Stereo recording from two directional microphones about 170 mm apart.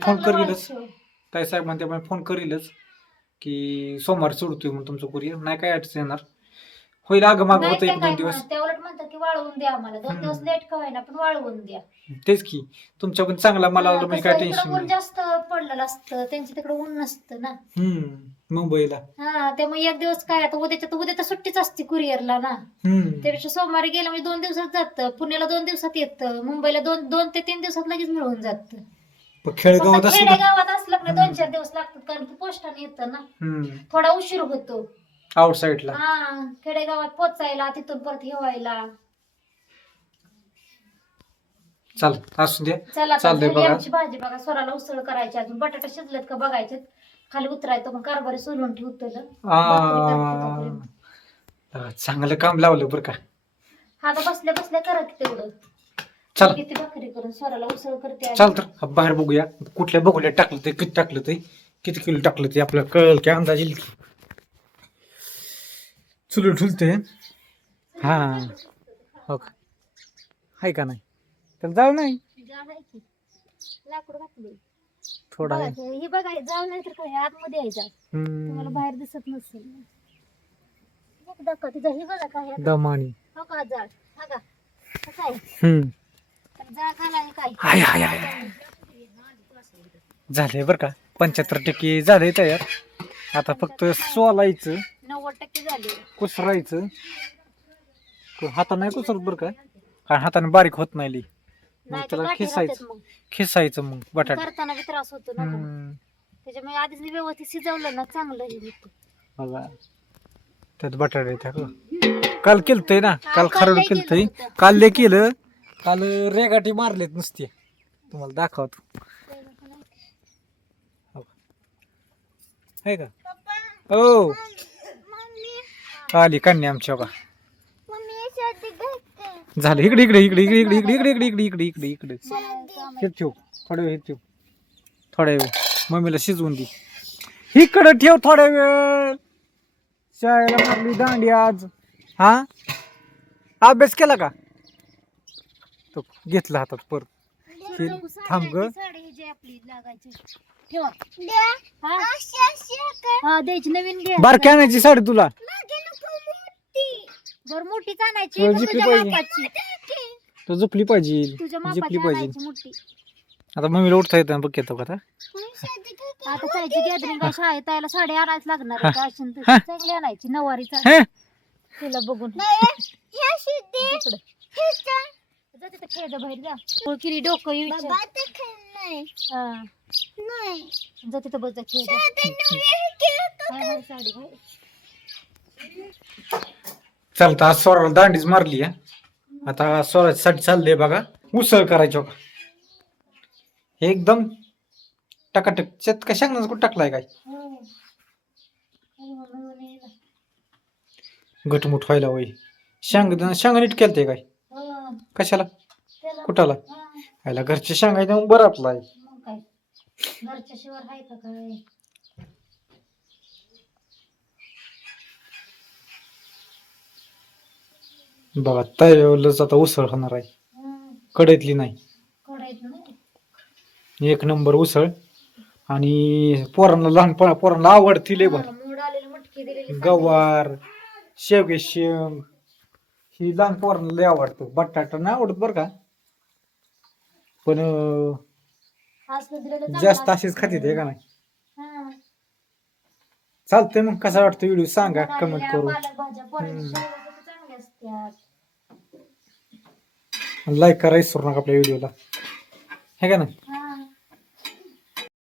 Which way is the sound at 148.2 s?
65° right (ahead or behind).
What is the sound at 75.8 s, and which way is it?
Speech, 20° left (ahead or behind).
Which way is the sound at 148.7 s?
55° right (ahead or behind).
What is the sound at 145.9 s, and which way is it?
Speech, 20° left (ahead or behind).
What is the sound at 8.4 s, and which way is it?
A woman's voice, 5° right (ahead or behind).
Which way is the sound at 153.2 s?
35° right (ahead or behind).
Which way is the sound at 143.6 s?
10° left (ahead or behind).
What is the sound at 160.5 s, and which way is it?
Speech, 25° left (ahead or behind).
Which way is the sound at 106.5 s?
10° right (ahead or behind).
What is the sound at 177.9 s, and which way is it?
A child's voice, 70° right (ahead or behind).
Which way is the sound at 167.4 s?
30° right (ahead or behind).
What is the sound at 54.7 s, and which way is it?
A woman's voice, 10° right (ahead or behind).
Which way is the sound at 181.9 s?
45° right (ahead or behind).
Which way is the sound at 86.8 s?
55° right (ahead or behind).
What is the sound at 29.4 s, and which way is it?
Speech, 40° left (ahead or behind).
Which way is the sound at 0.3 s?
5° left (ahead or behind).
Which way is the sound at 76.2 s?
40° left (ahead or behind).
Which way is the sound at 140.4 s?
10° right (ahead or behind).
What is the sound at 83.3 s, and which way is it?
Speech, 30° left (ahead or behind).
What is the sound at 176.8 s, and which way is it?
Speech, 20° right (ahead or behind).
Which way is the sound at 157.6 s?
45° right (ahead or behind).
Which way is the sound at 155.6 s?
55° left (ahead or behind).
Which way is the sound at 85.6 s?
10° right (ahead or behind).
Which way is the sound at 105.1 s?
10° left (ahead or behind).